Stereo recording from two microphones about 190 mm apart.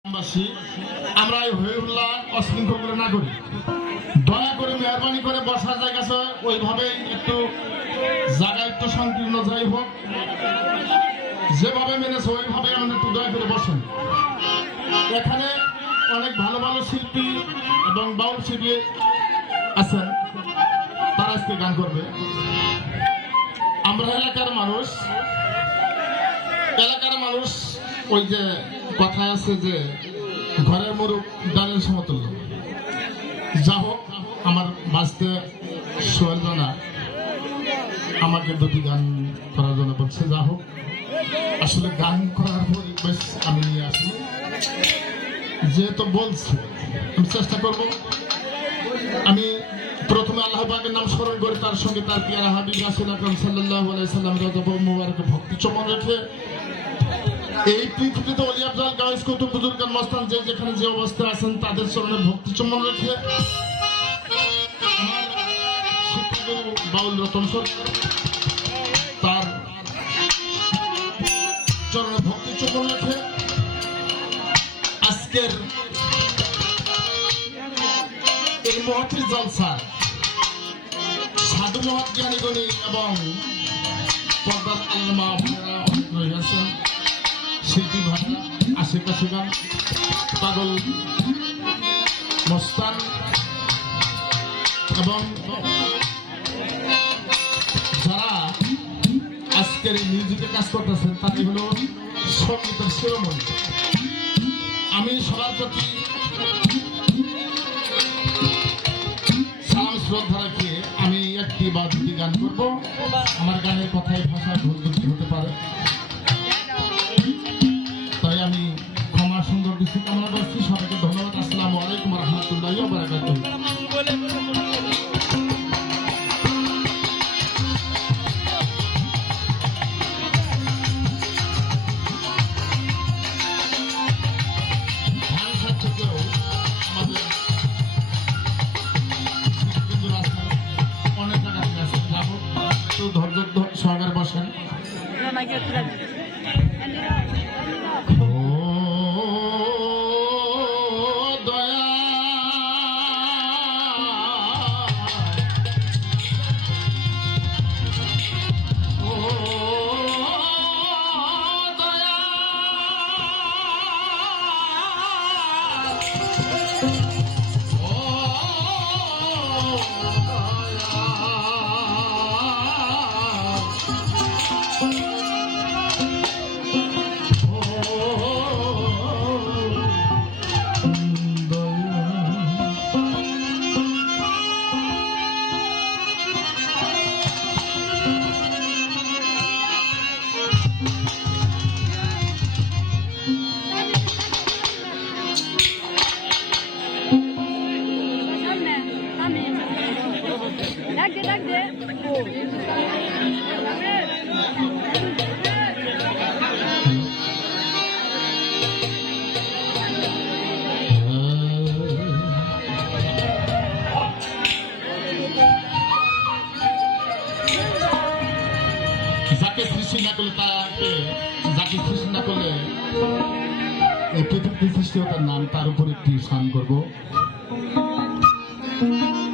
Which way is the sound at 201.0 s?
35° left (ahead or behind).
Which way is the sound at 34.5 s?
50° right (ahead or behind).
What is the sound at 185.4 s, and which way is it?
Music, 50° right (ahead or behind).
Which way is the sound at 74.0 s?
45° right (ahead or behind).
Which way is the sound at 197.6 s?
55° right (ahead or behind).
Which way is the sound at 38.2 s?
50° right (ahead or behind).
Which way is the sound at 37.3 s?
60° right (ahead or behind).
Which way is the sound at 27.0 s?
55° right (ahead or behind).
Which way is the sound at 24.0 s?
50° right (ahead or behind).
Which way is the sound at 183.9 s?
35° left (ahead or behind).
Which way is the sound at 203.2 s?
55° right (ahead or behind).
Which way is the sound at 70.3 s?
45° right (ahead or behind).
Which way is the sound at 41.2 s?
60° right (ahead or behind).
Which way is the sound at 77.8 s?
45° right (ahead or behind).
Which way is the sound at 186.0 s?
50° right (ahead or behind).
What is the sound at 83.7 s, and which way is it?
Music, 50° right (ahead or behind).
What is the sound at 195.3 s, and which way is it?
Music, 50° right (ahead or behind).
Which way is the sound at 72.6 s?
45° right (ahead or behind).